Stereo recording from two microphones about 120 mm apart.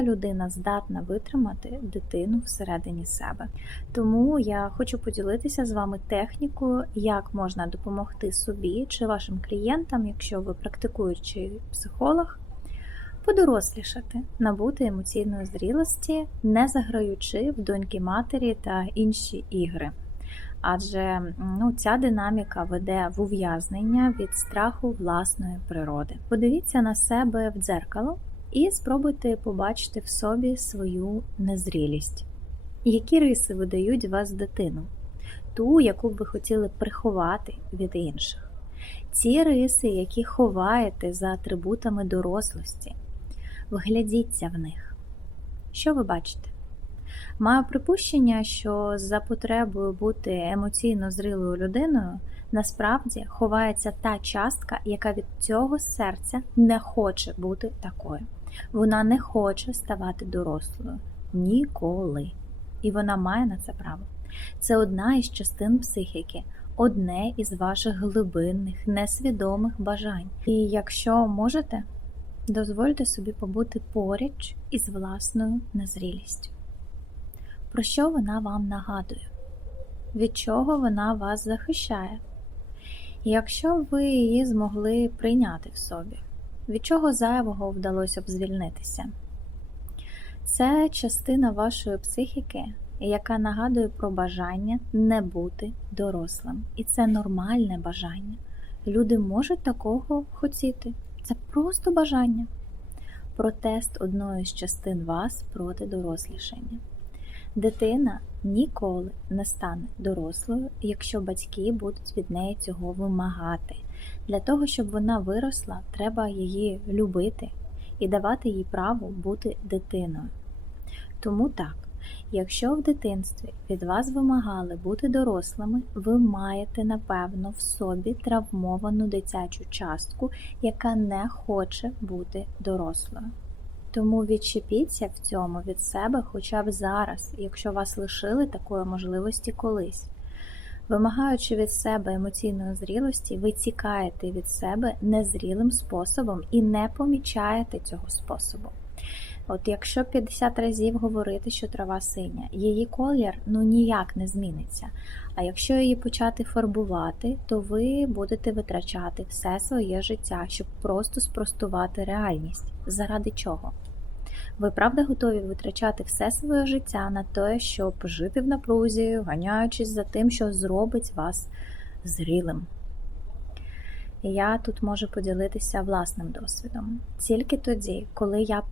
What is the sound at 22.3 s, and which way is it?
A woman's voice, 15° right (ahead or behind).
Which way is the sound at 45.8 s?
15° right (ahead or behind).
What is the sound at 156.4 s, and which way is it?
A woman's voice, 15° right (ahead or behind).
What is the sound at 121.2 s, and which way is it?
A woman's voice, 15° right (ahead or behind).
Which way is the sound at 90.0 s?
15° right (ahead or behind).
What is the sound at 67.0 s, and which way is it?
A woman's voice, 15° right (ahead or behind).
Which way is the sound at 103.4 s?
15° right (ahead or behind).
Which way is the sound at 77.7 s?
15° right (ahead or behind).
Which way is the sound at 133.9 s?
15° right (ahead or behind).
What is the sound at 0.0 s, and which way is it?
Speech, 15° right (ahead or behind).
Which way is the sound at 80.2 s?
15° right (ahead or behind).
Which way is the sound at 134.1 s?
20° right (ahead or behind).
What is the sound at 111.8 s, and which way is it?
A woman's voice, 15° right (ahead or behind).